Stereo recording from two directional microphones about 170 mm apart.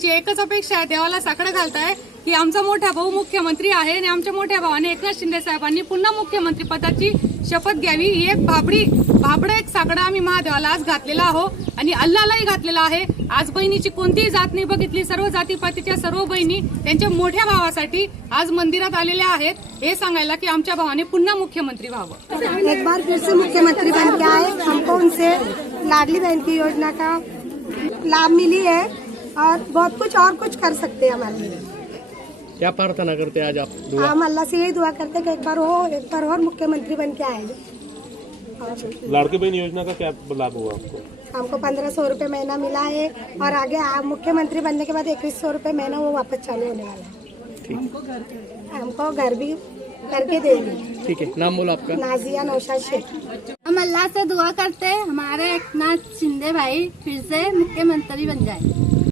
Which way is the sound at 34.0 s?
15° right (ahead or behind).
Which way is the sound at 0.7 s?
20° left (ahead or behind).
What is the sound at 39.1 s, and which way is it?
Speech, 40° right (ahead or behind).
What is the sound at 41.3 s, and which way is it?
A woman's voice, 15° right (ahead or behind).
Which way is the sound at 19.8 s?
5° left (ahead or behind).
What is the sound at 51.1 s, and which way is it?
Speech, 55° right (ahead or behind).